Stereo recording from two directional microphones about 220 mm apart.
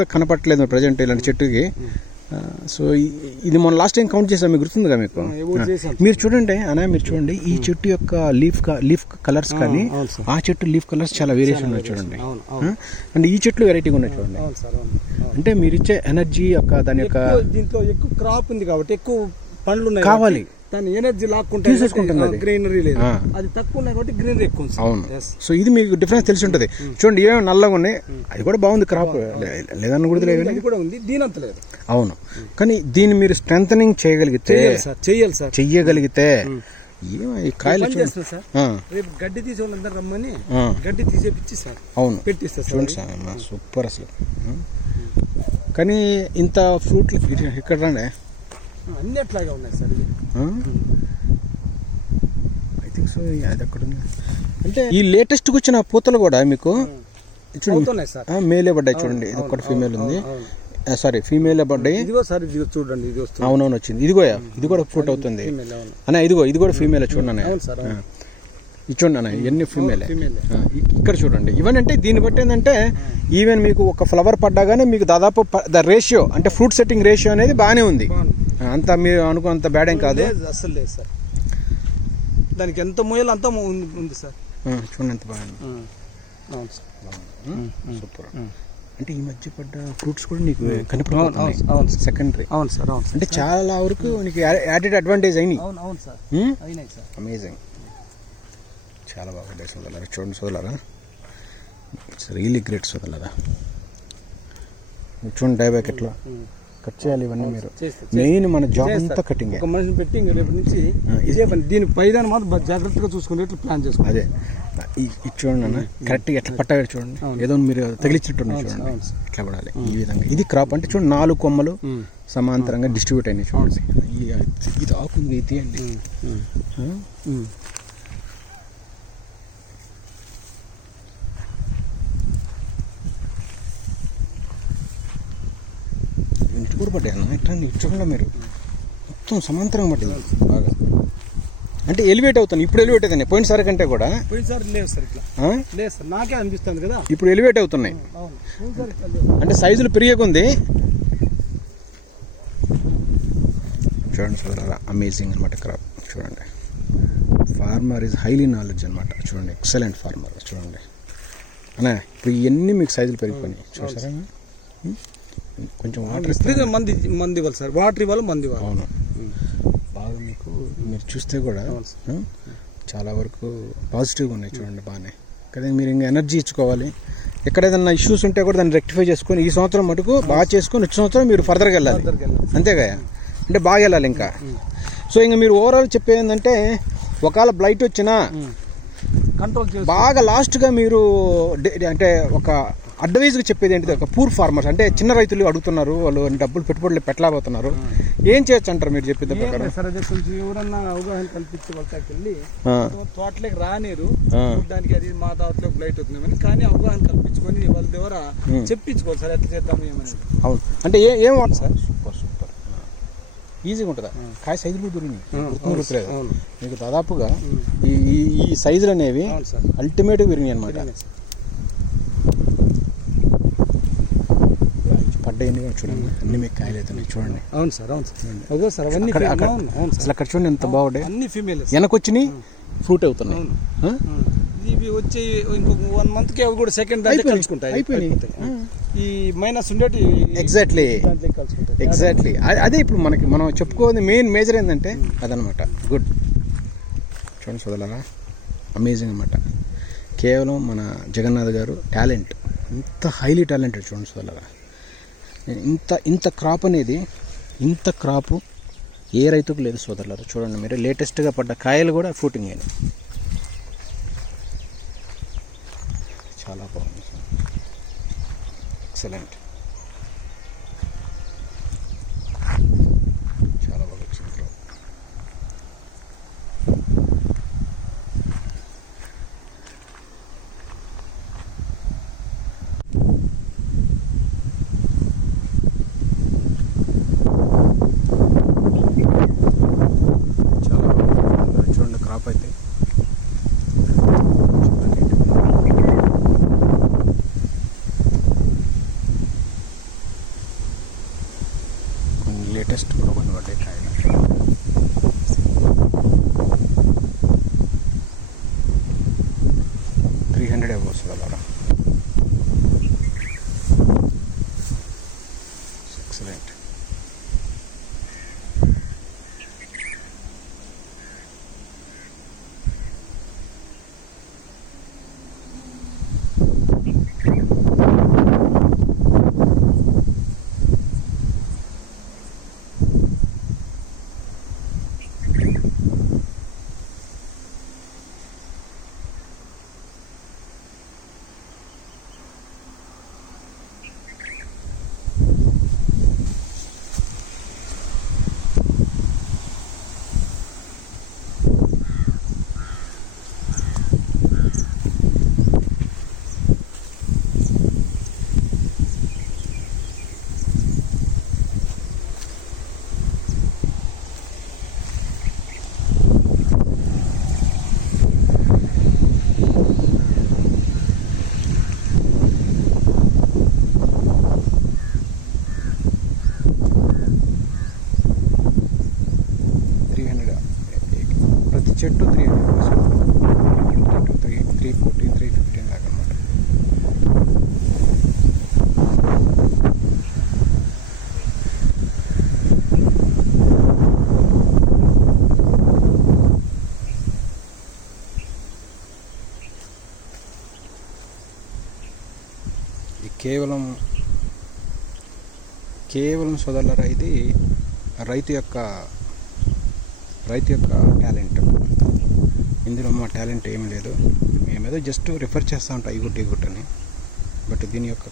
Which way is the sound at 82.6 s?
30° left (ahead or behind).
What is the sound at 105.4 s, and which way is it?
Speech, 10° left (ahead or behind).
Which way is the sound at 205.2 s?
45° left (ahead or behind).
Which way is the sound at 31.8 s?
10° left (ahead or behind).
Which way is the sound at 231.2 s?
35° left (ahead or behind).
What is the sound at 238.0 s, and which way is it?
Speech, 15° left (ahead or behind).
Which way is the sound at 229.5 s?
45° left (ahead or behind).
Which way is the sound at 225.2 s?
15° left (ahead or behind).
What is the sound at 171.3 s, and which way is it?
Speech, 15° left (ahead or behind).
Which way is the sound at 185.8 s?
20° left (ahead or behind).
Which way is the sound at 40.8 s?
45° right (ahead or behind).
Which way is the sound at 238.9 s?
35° left (ahead or behind).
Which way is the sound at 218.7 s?
25° left (ahead or behind).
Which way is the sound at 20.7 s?
45° right (ahead or behind).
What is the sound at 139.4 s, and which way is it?
Speech, 20° left (ahead or behind).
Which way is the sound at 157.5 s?
10° left (ahead or behind).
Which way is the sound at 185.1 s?
20° left (ahead or behind).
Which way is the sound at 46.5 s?
25° left (ahead or behind).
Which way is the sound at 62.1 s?
45° right (ahead or behind).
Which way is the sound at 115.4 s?
5° left (ahead or behind).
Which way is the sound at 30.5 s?
50° right (ahead or behind).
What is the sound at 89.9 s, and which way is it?
Speech, 5° left (ahead or behind).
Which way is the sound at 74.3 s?
5° left (ahead or behind).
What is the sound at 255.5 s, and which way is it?
Speech, 20° left (ahead or behind).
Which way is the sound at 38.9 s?
50° right (ahead or behind).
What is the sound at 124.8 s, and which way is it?
Speech, 45° left (ahead or behind).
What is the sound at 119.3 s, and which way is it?
Speech, 15° left (ahead or behind).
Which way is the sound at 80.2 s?
35° left (ahead or behind).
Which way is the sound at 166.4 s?
45° left (ahead or behind).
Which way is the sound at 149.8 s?
25° left (ahead or behind).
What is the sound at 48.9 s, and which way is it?
Speech, 25° right (ahead or behind).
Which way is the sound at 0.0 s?
15° left (ahead or behind).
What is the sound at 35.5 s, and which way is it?
Speech, 5° left (ahead or behind).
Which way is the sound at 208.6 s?
45° left (ahead or behind).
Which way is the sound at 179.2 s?
15° left (ahead or behind).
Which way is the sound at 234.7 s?
30° left (ahead or behind).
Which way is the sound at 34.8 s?
50° right (ahead or behind).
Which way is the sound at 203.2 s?
50° left (ahead or behind).